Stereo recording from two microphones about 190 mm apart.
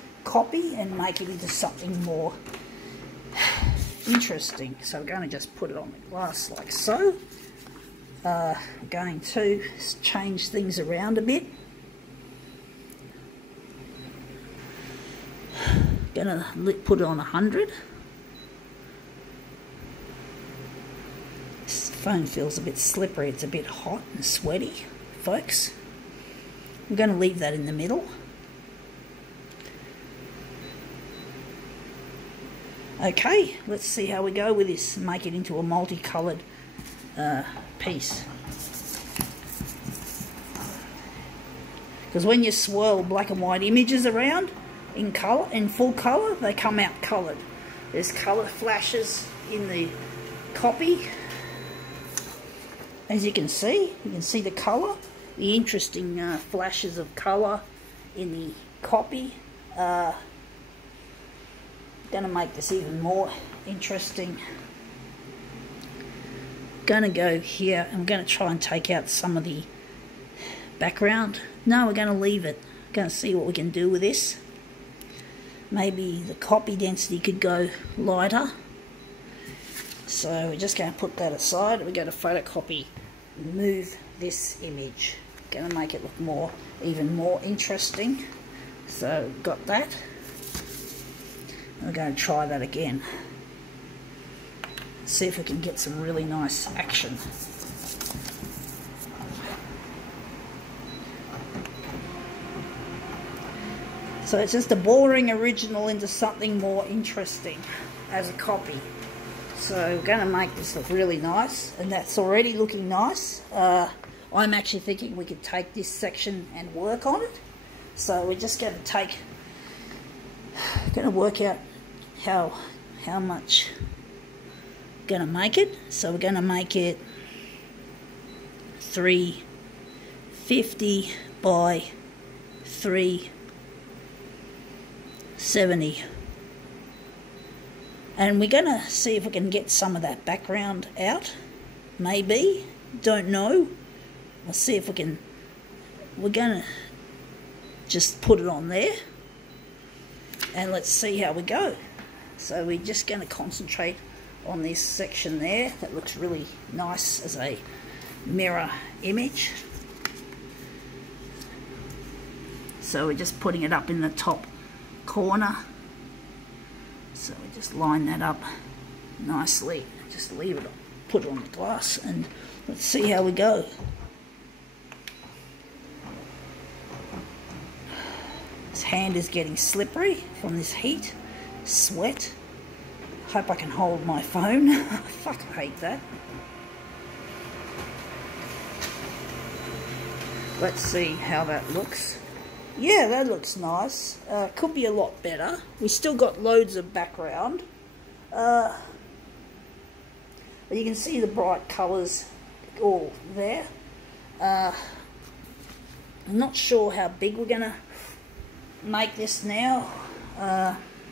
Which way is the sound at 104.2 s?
20° left (ahead or behind).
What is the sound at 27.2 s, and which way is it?
A woman's voice, 90° left.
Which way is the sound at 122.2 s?
20° left (ahead or behind).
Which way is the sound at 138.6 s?
25° left (ahead or behind).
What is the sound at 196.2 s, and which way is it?
Speech, 30° left (ahead or behind).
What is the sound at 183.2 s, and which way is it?
A woman's voice, 15° left (ahead or behind).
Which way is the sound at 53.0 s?
15° left (ahead or behind).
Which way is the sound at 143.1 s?
85° left.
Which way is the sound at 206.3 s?
20° left (ahead or behind).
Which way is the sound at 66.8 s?
20° left (ahead or behind).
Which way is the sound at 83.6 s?
15° left (ahead or behind).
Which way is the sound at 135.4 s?
25° left (ahead or behind).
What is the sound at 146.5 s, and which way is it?
Speech, centre (ahead or behind).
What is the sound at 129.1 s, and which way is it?
A woman's voice, 25° left (ahead or behind).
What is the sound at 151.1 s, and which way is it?
Speech, 20° left (ahead or behind).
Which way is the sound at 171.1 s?
25° left (ahead or behind).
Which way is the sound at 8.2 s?
15° left (ahead or behind).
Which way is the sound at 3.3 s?
20° left (ahead or behind).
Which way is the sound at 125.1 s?
25° left (ahead or behind).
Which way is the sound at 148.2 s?
25° left (ahead or behind).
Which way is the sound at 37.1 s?
Centre (ahead or behind).